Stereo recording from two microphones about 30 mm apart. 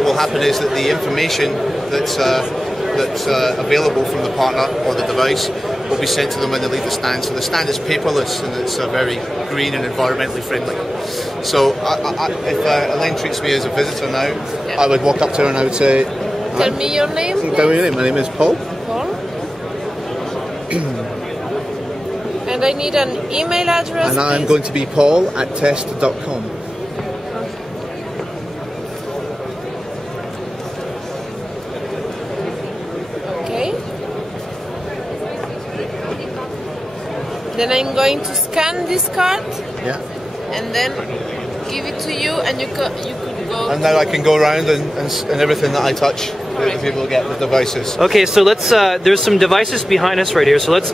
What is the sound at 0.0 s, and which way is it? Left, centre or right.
A man's voice, centre.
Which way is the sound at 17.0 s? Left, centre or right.
Right.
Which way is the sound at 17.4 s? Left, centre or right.
Right.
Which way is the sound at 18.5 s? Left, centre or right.
Centre.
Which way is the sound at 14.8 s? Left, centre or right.
Right.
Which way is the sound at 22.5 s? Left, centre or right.
Centre.